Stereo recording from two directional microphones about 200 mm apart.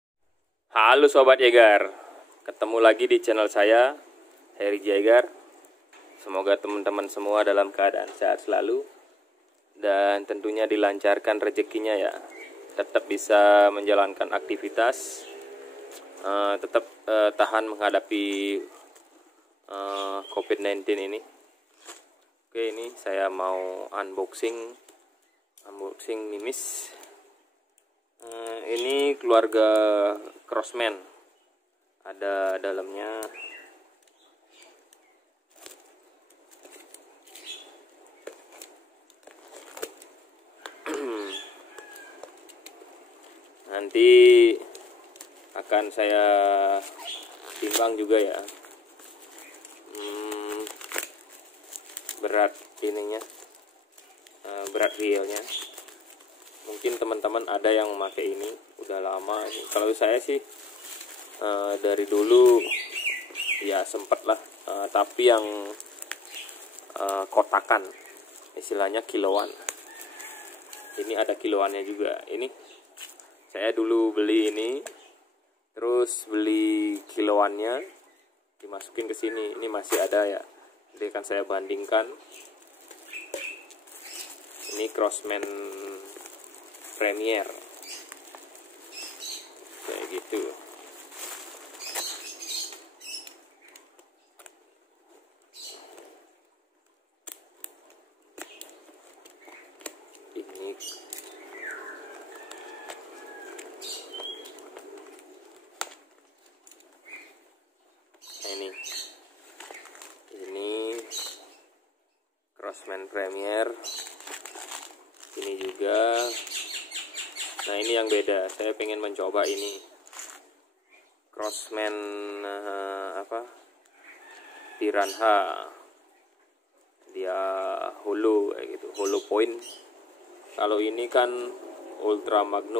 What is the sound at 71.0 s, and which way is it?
Speech, 30° left (ahead or behind).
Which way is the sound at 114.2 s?
5° left (ahead or behind).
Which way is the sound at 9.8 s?
5° right (ahead or behind).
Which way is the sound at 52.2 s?
30° left (ahead or behind).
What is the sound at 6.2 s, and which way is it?
Speech, 5° right (ahead or behind).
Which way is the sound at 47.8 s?
30° left (ahead or behind).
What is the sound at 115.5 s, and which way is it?
Speech, 30° left (ahead or behind).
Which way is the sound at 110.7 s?
15° left (ahead or behind).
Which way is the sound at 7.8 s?
20° left (ahead or behind).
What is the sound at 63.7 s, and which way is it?
Speech, 30° left (ahead or behind).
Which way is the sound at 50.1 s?
30° left (ahead or behind).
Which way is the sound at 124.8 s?
10° left (ahead or behind).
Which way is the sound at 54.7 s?
35° left (ahead or behind).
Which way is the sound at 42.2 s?
5° left (ahead or behind).